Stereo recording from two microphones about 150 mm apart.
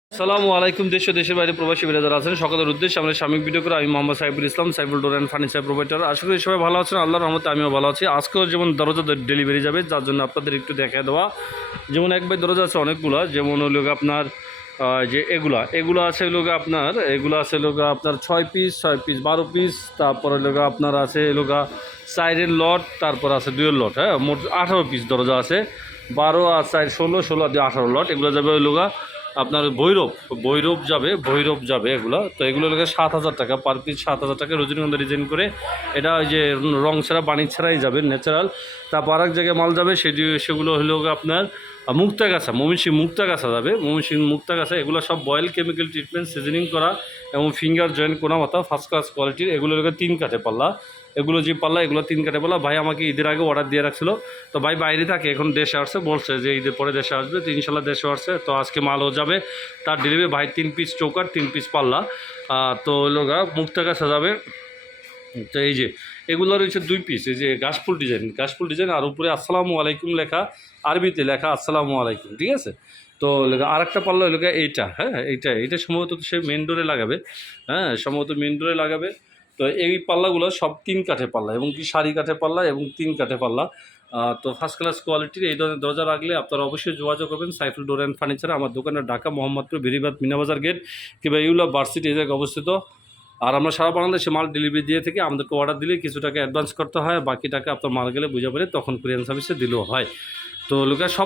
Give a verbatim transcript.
আসসালামু আলাইকুম। দেশ ও দেশের বাইরে প্রবাসী বিরাদার আছেন সকলের উদ্দেশ্যে আমরা সাময়িক ভিডিও করে আমি Mohammad Saiful Islam, Saiful door and furniture provider. আশা করি সবাই ভালো আছেন, আল্লাহর রহমতে আমিও ভালো আছি। আজকেও যেমন দরজা ডেলিভারি যাবে, যার জন্য আপনাদের একটু দেখা দেওয়া। যেমন এক বাই দরজা আছে অনেকগুলো, যেমন হলো আপনার যে এগুলা এগুলো আছে লোক আপনার এগুলো আছে লোক আপনার ছয় পিস ছয় পিস বারো পিস তারপরে লোক আপনার আছে লোক চারের লট, তারপর আছে দুইয়ের লট। হ্যাঁ, মোট আঠারো পিস দরজা আছে, বারো আর চার ষোলো ষোলো দিয়ে আঠারো লট। এগুলো যাবে ওই লোক আপনার ভৈরব ভৈরব যাবে ভৈরব যাবে এগুলো। তো এগুলো লোকের সাত হাজার টাকা পার পিস, সাত হাজার টাকা রজনীগন্ধা ডিজাইন করে। এটা ওই যে রং ছাড়া বাণিজ্য ছাড়াই যাবে, ন্যাচারাল। তারপর আর এক জায়গায় মাল যাবে, সেটি সেগুলো হলো আপনার মুক্তাগাছা, ময়মনসিংহ মুক্তাগাছা যাবে, ময়মনসিংহ মুক্তাগাছা। এগুলো সব বয়েল কেমিক্যাল ট্রিটমেন্ট, সিজনিং করা এবং ফিঙ্গার জয়েন্ট কোনা মাথা ফার্স্ট ক্লাস কোয়ালিটির। এগুলো লোকের তিন কাঠে পাল্লা, এগুলো যে পাল্লা এগুলো তিন কাঠে পাল্লা। ভাই আমাকে ঈদের আগে অর্ডার দিয়ে রাখছিল, তো ভাই বাইরে থাকে, এখন দেশে আসছে, বলছে যে ঈদের পরে দেশে আসবে, তো ইনশাল্লাহ দেশে আসছে। তো আজকে মালও যাবে, তার ডেলিভারি। ভাই তিন পিস চৌকাট, তিন পিস পাল্লা। তো লোকা মুক্তাগাছা যাবে। তো এই যে এগুলো রয়েছে দুই পিস, এই যে গাছফুল ডিজাইন, গাছফুল ডিজাইন, আর উপরে আসসালামু আলাইকুম লেখা, আরবিতে লেখা আসসালামু আলাইকুম, ঠিক আছে। তো আর একটা পাল্লা হলো এইটা, হ্যাঁ এইটা এইটা সম্ভবত সে মেন ডোরে লাগাবে, হ্যাঁ সম্ভবত মেন ডোরে লাগাবে। তো এই পাল্লাগুলো সব তিন কাঠে পাল্লা এবং কি সারি কাঠে পাল্লা এবং তিন কাঠে পাল্লা। তো ফার্স্ট ক্লাস কোয়ালিটির এই ধরনের দরজা রাখলে আপনারা অবশ্যই যোগাযোগ করবেন সাইফুল ডোর অ্যান্ড ফার্নিচার। আমার দোকানের ঢাকা মোহাম্মদপুর বেরিবাদ মিনাবাজার গেট কিংবা ইউলা ভার্সিটি এই জায়গায় অবস্থিত। আর আমরা সারা বাংলাদেশে মাল ডেলিভারি দিয়ে থেকে আমাদেরকে অর্ডার দিলে কিছু টাকা অ্যাডভান্স করতে হয়, বাকি টাকা আপনার মাল গেলে বুঝে পড়ে তখন কুরিয়ার সার্ভিসে দিলেও হয়। তো লোকের সব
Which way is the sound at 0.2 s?
5° left (ahead or behind).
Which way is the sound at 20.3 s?
20° left (ahead or behind).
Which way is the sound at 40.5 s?
Centre (ahead or behind).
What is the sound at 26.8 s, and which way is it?
A man's voice, 25° right (ahead or behind).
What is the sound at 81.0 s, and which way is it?
A man's voice, centre (ahead or behind).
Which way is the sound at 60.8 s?
5° left (ahead or behind).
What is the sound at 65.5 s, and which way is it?
A man's voice, centre (ahead or behind).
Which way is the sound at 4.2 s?
15° left (ahead or behind).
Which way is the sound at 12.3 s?
25° left (ahead or behind).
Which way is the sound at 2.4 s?
5° left (ahead or behind).